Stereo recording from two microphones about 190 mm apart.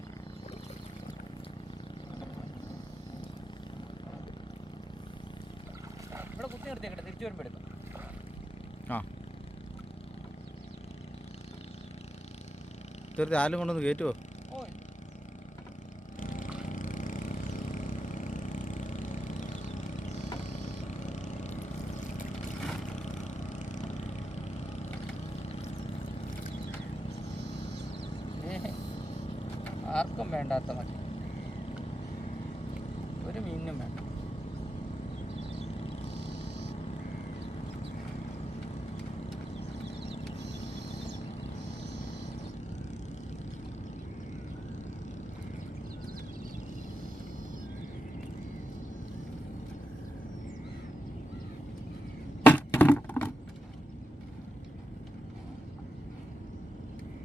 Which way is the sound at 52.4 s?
10° left (ahead or behind).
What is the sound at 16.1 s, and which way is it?
Vehicle, 45° left (ahead or behind).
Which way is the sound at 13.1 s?
5° left (ahead or behind).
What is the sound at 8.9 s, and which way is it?
Speech, 10° left (ahead or behind).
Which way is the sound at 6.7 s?
Centre (ahead or behind).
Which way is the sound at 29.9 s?
5° left (ahead or behind).